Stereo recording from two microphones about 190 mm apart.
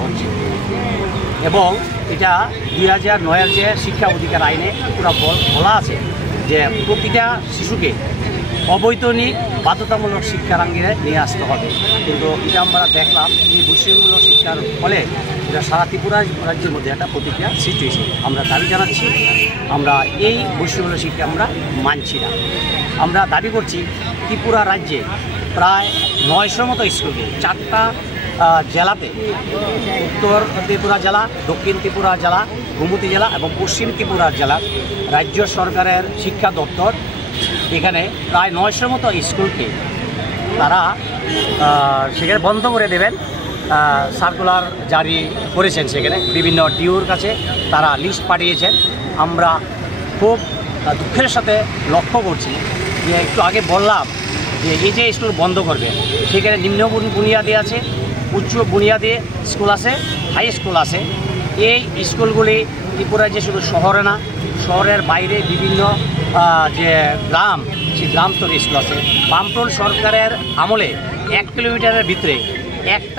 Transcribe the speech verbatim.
এবং এটা দুই হাজার নয়ের যে শিক্ষা অধিকার আইনে পুরো বলা আছে যে প্রতিটা শিশুকে অবৈতনিক বাধ্যতামূলক শিক্ষারাঙ্গিরে নিয়ে আসতে হবে। কিন্তু এটা আমরা দেখলাম এই বৈষম্যমূলক শিক্ষার ফলে এটা সারা ত্রিপুরা রাজ্যের মধ্যে একটা প্রতিক্রিয়া সৃষ্টি হয়েছে। আমরা দাবি জানাচ্ছি, আমরা এই বৈষম্যমূলক শিক্ষা আমরা মানছি না। আমরা দাবি করছি ত্রিপুরা রাজ্যে প্রায় নয়শো মতো স্কুলকে চারটা জেলাতে, উত্তর ত্রিপুরা জেলা, দক্ষিণ ত্রিপুরা জেলা, গোমতী জেলা এবং পশ্চিম ত্রিপুরা জেলার রাজ্য সরকারের শিক্ষা দপ্তর এখানে প্রায় নয়শো মতো স্কুলকে তারা সেখানে বন্ধ করে দেবেন সার্কুলার জারি করেছেন। সেখানে বিভিন্ন ডিওর কাছে তারা লিস্ট পাঠিয়েছেন। আমরা খুব দুঃখের সাথে লক্ষ্য করছি যে একটু আগে বললাম যে এই যে স্কুল বন্ধ করবে, সেখানে নিম্ন বুনিয়াদী আছে, উচ্চ বুনিয়াদী স্কুল আছে, হাই স্কুল আছে। এই স্কুলগুলি ত্রিপুরায় যে শুধু শহরে না, শহরের বাইরে বিভিন্ন যে গ্রাম, সেই গ্রাম স্তরের স্কুল আছে। বামফ্রন্ট সরকারের আমলে এক কিলোমিটারের ভিতরে একটা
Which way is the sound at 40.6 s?
25° left (ahead or behind).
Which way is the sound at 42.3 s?
10° left (ahead or behind).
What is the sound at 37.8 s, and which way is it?
Speech, 30° left (ahead or behind).